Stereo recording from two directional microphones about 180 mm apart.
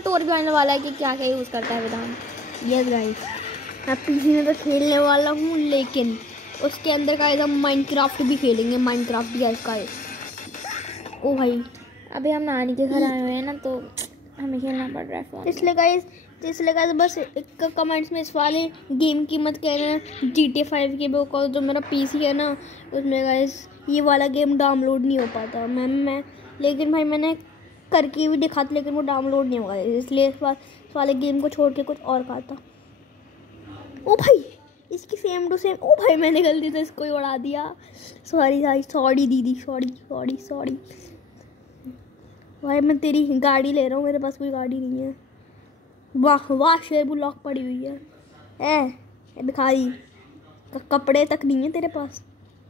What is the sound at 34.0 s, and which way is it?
A woman's voice, 40° left (ahead or behind).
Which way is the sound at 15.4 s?
45° left (ahead or behind).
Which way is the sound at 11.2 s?
30° left (ahead or behind).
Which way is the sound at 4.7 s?
20° left (ahead or behind).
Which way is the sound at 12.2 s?
15° right (ahead or behind).